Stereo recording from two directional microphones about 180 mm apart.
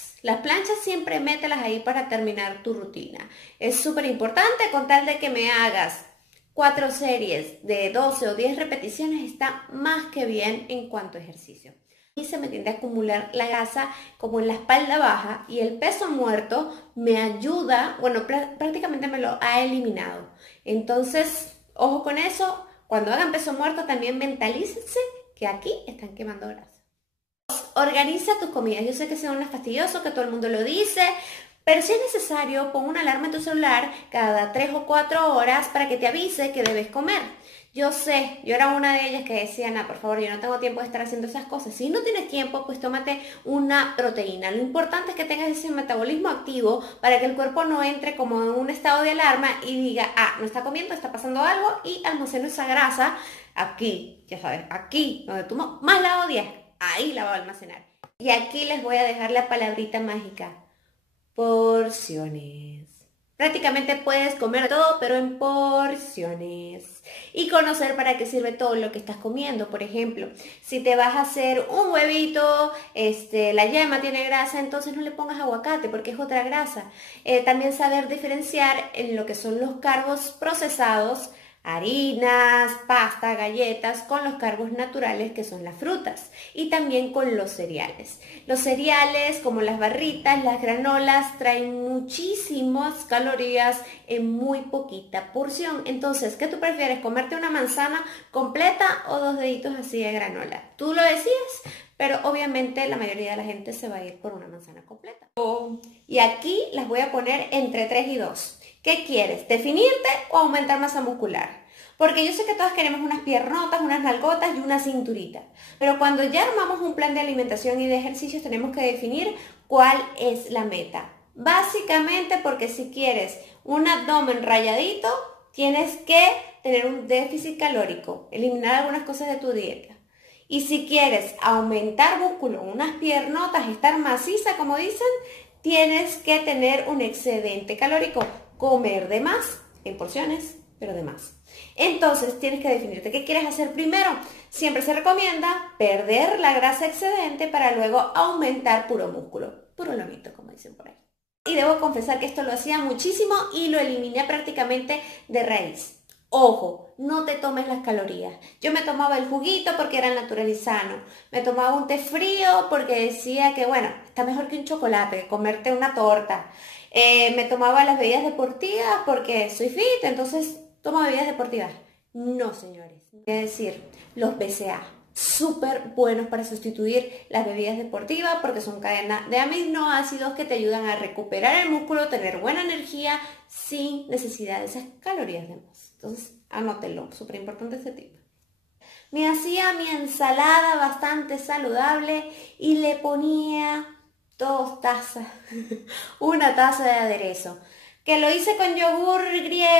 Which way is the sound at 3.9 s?
10° right (ahead or behind).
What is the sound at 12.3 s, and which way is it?
A woman's voice, 10° right (ahead or behind).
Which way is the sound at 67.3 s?
10° right (ahead or behind).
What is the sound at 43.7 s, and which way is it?
A woman's voice, 10° right (ahead or behind).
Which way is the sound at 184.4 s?
30° left (ahead or behind).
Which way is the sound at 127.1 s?
10° right (ahead or behind).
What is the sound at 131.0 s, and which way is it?
A woman's voice, 10° right (ahead or behind).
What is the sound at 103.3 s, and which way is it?
Speech, 10° right (ahead or behind).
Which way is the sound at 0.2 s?
10° right (ahead or behind).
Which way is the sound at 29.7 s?
10° right (ahead or behind).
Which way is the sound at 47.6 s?
10° right (ahead or behind).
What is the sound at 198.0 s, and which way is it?
A woman's voice, 15° right (ahead or behind).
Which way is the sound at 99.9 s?
10° right (ahead or behind).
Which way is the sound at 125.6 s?
30° left (ahead or behind).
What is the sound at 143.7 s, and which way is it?
A woman's voice, 15° right (ahead or behind).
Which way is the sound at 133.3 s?
10° right (ahead or behind).